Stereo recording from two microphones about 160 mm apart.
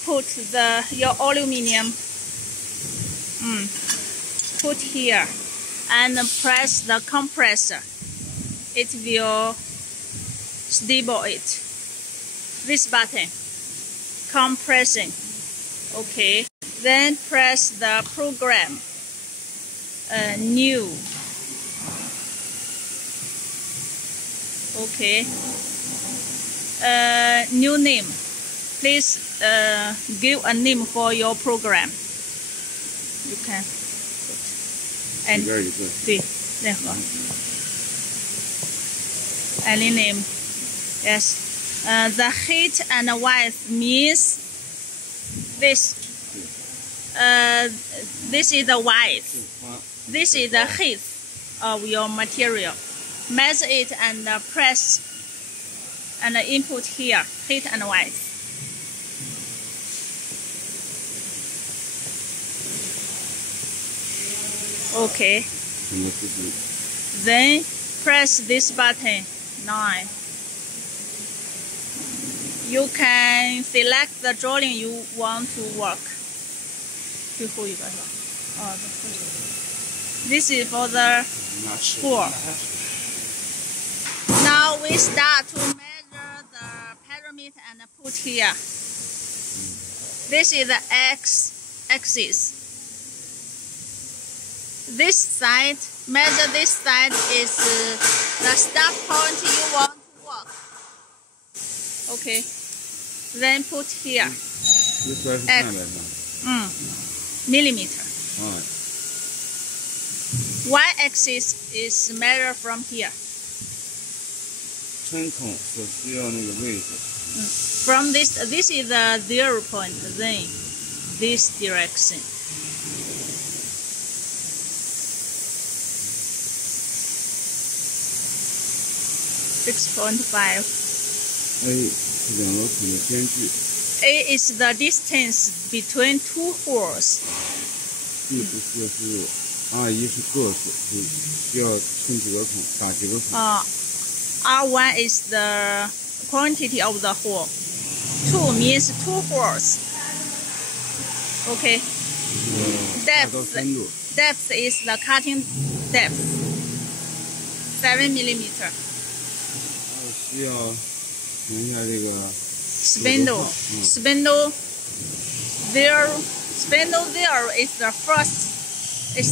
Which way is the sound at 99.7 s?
5° right (ahead or behind).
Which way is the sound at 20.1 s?
5° left (ahead or behind).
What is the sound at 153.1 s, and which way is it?
Speech, centre (ahead or behind).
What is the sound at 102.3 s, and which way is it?
Speech, centre (ahead or behind).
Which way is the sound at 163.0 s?
5° left (ahead or behind).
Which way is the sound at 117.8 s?
15° left (ahead or behind).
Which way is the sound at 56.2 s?
5° left (ahead or behind).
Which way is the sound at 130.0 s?
10° left (ahead or behind).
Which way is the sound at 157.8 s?
5° left (ahead or behind).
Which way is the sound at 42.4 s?
5° left (ahead or behind).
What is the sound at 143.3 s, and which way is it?
Speech, 10° left (ahead or behind).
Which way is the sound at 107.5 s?
5° left (ahead or behind).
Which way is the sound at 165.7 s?
5° left (ahead or behind).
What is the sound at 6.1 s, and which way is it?
Speech, 15° left (ahead or behind).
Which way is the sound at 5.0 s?
10° left (ahead or behind).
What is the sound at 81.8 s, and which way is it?
Speech, 65° right (ahead or behind).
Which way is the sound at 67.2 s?
Centre (ahead or behind).